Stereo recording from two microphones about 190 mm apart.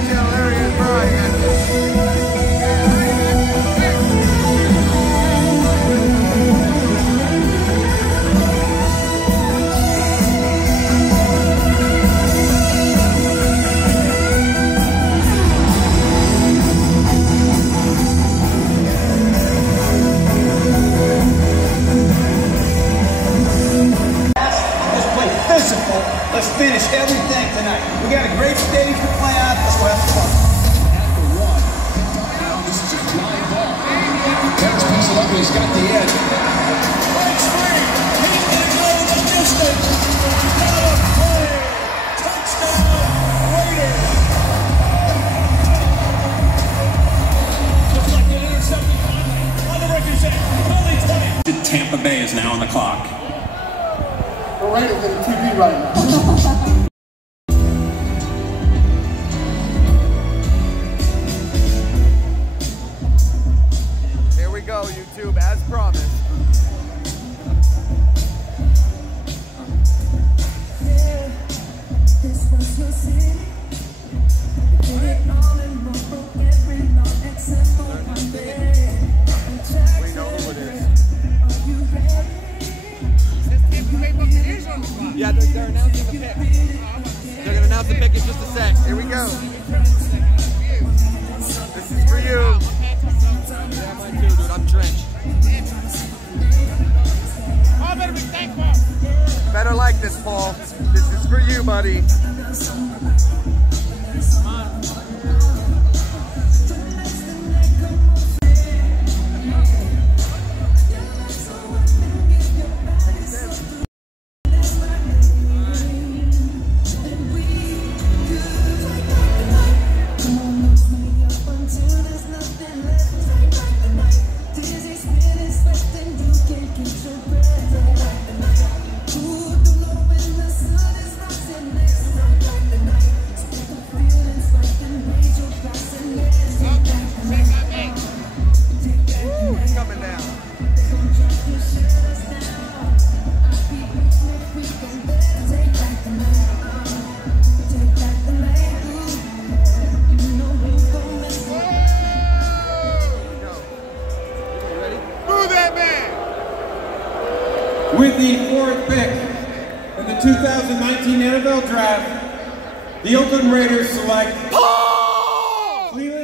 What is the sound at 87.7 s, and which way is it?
Music, 35° right (ahead or behind).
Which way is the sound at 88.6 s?
30° right (ahead or behind).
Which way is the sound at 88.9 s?
15° right (ahead or behind).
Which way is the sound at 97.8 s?
40° right (ahead or behind).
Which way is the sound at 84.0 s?
50° right (ahead or behind).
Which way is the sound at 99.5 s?
15° left (ahead or behind).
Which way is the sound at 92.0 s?
15° right (ahead or behind).